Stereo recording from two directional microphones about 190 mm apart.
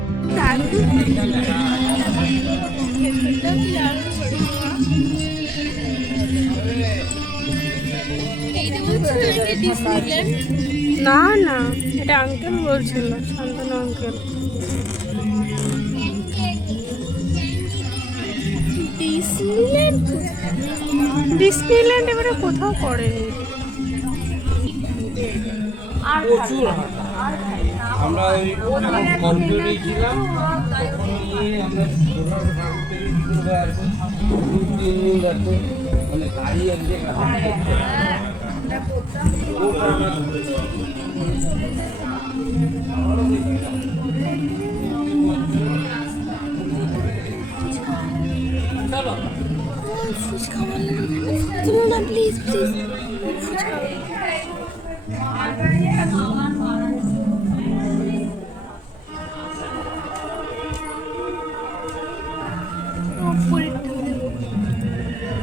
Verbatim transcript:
না না এটা আঙ্কেল বলছিল, শান্তনু আঙ্কেল। ডিসনিল্যান্ড ডিসনিল্যান্ড এবারে কোথাও পড়েনি। প্রচুর আমরা কম্পিউটারে ছিলাম, মানে গাড়ি এক জায়গায় প্লিজ প্লিজ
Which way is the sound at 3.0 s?
35° left (ahead or behind).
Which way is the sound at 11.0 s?
20° left (ahead or behind).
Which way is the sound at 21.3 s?
5° left (ahead or behind).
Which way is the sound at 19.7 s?
50° left (ahead or behind).